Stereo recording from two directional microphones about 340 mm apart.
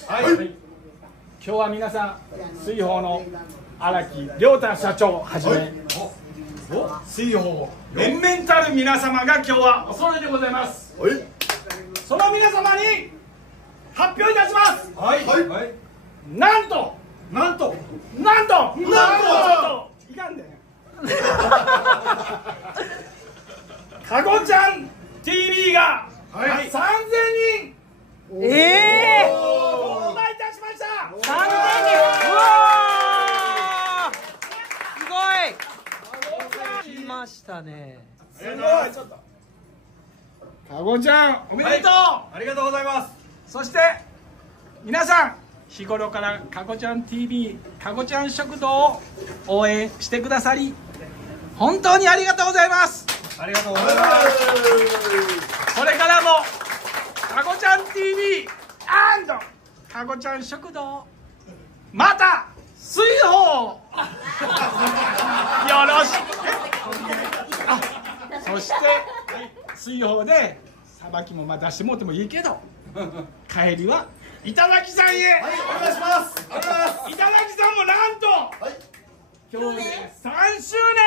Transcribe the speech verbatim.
はい、はい、今日は皆さん水宝の荒木亮太社長をはじめ、はい、水宝メンメンたる皆様が今日はお揃いでございます。はい、その皆様に発表いたします。はいはいはい、なんとなんとなんとなんといかんでかごちゃん ティービー がさんぜんにんええー、頂戴いたしました。さんぜんにん、うわー、すごい来ましたね。すごい、ちょっとかごちゃんおめでとう、はい、ありがとうございます。そして皆さん日頃からかごちゃん ティービー かごちゃん食堂を応援してくださり本当にありがとうございます。ありがとうございます。これからもかごちゃん ティービー かごちゃん食堂また水宝よろしく。そして水宝でさばきもまあ出してもらってもいいけど帰りはいただきさんへ、はい、お願いします。いただきさんもなんと、はい、今日でさんしゅうねん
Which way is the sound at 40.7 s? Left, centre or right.
Left.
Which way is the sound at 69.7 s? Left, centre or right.
Centre.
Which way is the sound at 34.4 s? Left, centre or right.
Left.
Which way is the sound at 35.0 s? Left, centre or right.
Centre.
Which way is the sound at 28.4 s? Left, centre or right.
Centre.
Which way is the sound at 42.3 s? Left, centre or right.
Centre.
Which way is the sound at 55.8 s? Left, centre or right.
Centre.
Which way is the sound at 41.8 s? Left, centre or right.
Centre.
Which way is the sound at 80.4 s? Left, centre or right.
Left.